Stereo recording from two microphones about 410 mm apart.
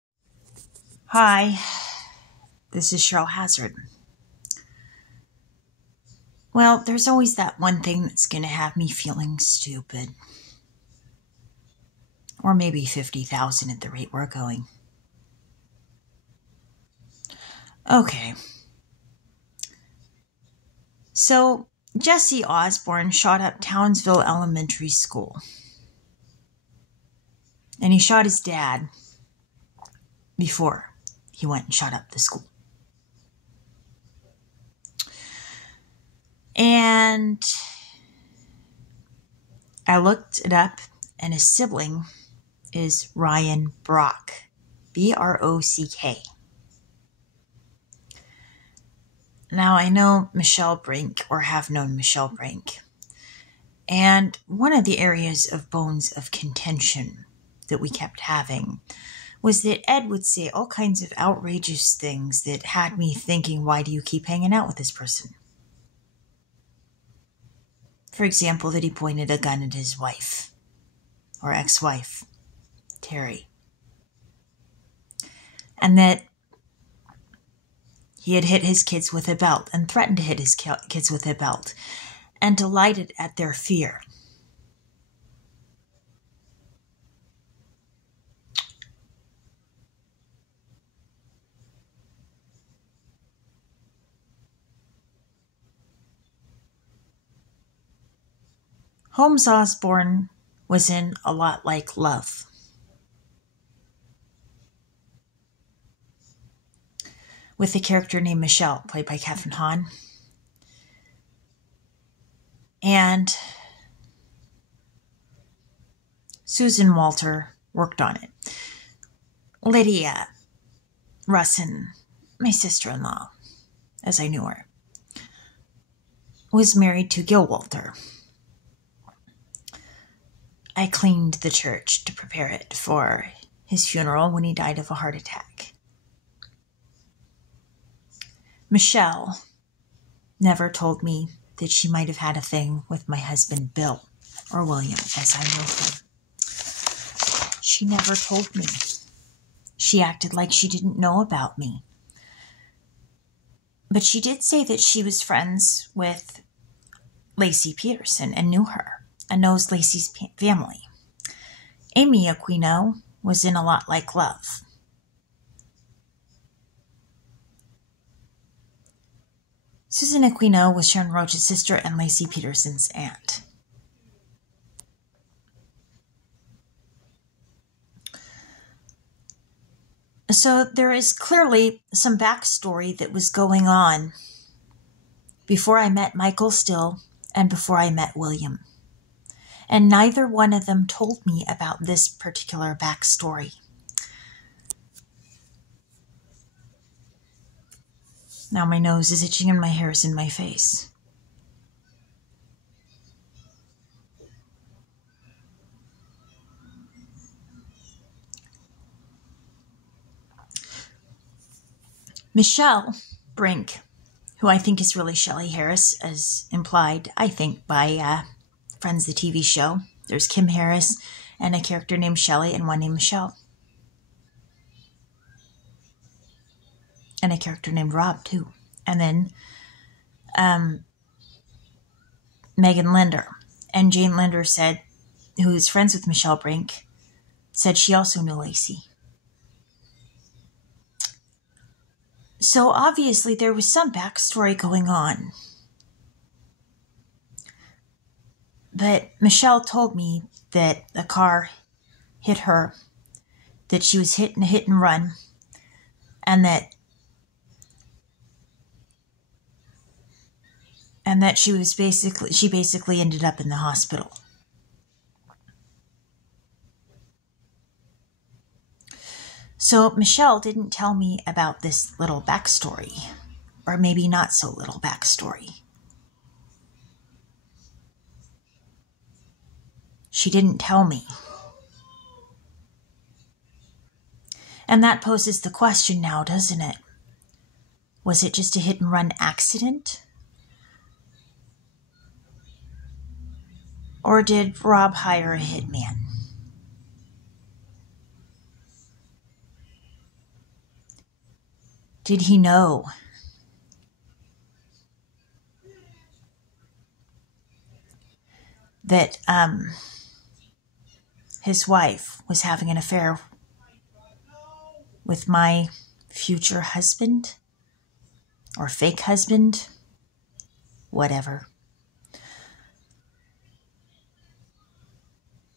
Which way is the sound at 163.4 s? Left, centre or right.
Right.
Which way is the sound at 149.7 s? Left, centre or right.
Right.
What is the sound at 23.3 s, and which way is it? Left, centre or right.
Speech, right.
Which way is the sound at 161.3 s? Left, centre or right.
Right.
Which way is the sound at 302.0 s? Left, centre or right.
Right.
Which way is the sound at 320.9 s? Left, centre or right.
Right.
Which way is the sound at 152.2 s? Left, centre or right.
Right.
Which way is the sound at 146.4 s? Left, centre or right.
Right.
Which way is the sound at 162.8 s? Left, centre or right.
Right.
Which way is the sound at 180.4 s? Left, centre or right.
Right.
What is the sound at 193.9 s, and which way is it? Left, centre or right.
Clicking, right.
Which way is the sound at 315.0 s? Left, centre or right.
Right.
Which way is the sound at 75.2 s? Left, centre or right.
Right.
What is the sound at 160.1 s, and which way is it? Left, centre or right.
Speech, right.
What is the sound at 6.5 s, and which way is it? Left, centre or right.
Speech, right.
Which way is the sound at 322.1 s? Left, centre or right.
Right.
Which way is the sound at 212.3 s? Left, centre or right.
Right.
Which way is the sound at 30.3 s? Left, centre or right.
Right.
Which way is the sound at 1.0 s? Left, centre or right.
Right.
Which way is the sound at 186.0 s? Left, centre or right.
Right.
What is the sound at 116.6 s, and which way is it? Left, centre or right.
Speech, right.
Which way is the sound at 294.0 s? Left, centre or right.
Right.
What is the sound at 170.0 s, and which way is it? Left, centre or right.
Speech, right.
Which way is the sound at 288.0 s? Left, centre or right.
Right.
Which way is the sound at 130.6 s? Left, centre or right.
Right.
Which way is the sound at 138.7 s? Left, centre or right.
Right.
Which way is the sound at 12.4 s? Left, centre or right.
Right.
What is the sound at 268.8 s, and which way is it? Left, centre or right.
Speech, right.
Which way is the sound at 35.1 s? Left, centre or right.
Right.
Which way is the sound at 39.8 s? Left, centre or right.
Right.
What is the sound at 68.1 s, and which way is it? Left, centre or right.
Speech, right.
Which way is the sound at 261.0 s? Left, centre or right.
Right.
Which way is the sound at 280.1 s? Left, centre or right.
Right.